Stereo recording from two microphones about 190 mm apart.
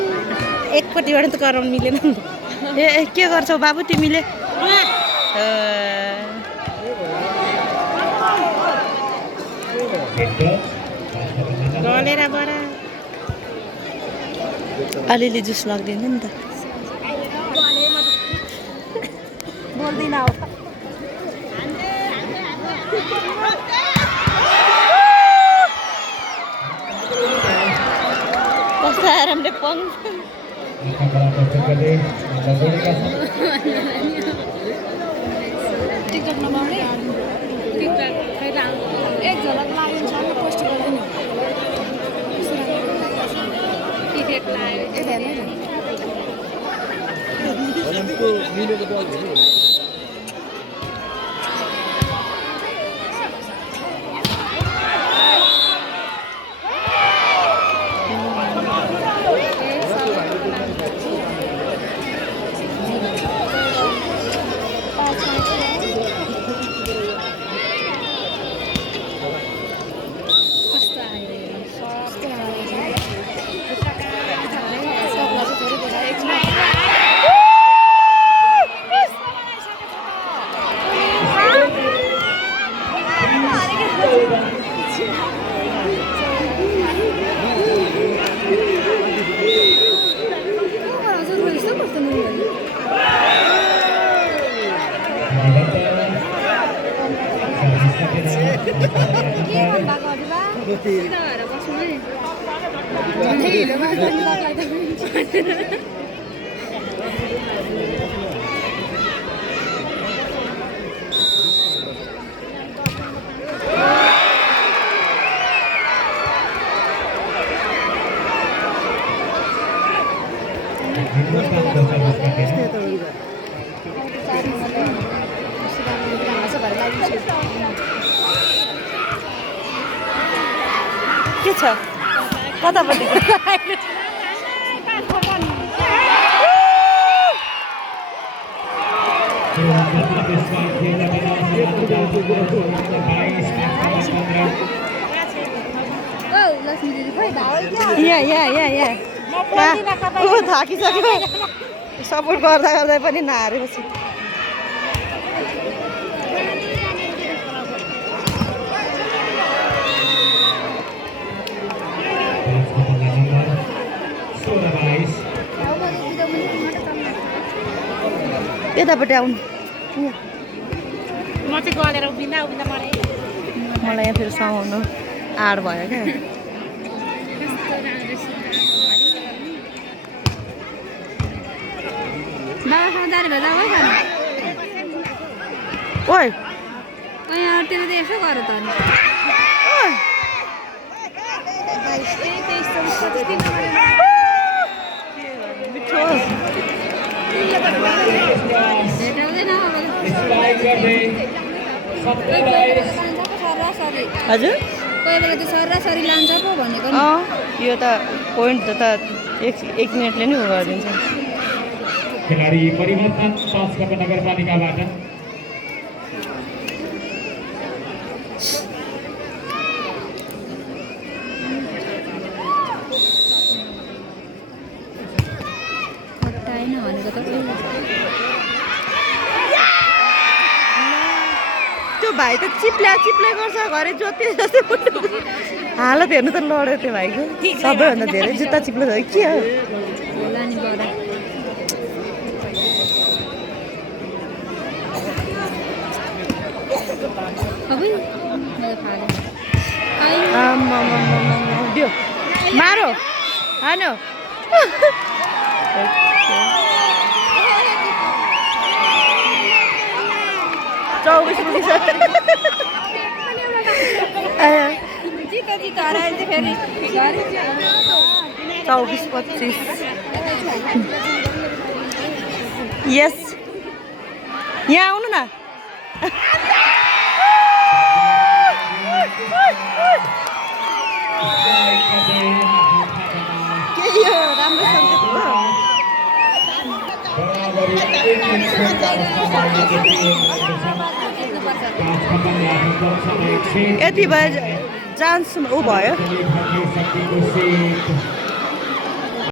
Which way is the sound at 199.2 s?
55° right (ahead or behind).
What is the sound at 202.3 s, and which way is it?
Speech, 55° right (ahead or behind).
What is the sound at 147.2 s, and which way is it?
Speech, 40° left (ahead or behind).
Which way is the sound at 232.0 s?
Centre (ahead or behind).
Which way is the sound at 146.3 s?
45° left (ahead or behind).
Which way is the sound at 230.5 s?
35° left (ahead or behind).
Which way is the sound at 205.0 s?
50° right (ahead or behind).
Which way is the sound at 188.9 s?
35° left (ahead or behind).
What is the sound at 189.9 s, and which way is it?
Crowd, 35° left (ahead or behind).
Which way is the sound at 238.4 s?
15° right (ahead or behind).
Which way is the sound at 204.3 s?
35° right (ahead or behind).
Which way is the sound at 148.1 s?
10° left (ahead or behind).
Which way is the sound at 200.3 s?
55° right (ahead or behind).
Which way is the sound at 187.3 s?
55° right (ahead or behind).